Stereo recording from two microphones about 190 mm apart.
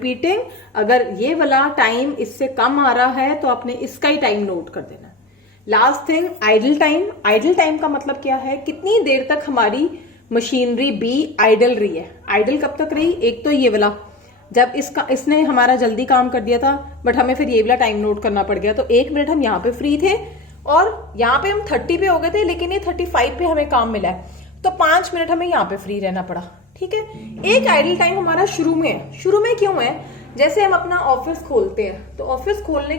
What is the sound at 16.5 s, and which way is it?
A woman's voice, 50° left (ahead or behind).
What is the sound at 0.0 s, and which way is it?
A woman's voice, 50° left (ahead or behind).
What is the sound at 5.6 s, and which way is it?
A woman's voice, 55° left (ahead or behind).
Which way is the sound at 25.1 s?
45° left (ahead or behind).